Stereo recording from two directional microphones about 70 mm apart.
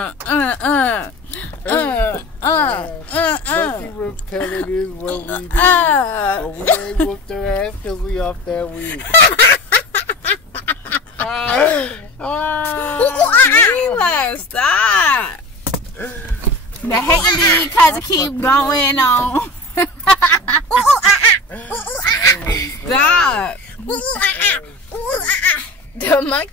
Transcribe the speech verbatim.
Uh, uh, uh, uh, uh, uh, Lucky Rip telling is what we do. Uh, but we ain't whooped their ass because we off that weed. uh, uh, Stop. The hating because it keep going on. Stop. The monkey.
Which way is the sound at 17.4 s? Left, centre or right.
Left.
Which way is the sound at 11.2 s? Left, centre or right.
Centre.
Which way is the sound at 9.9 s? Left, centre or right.
Left.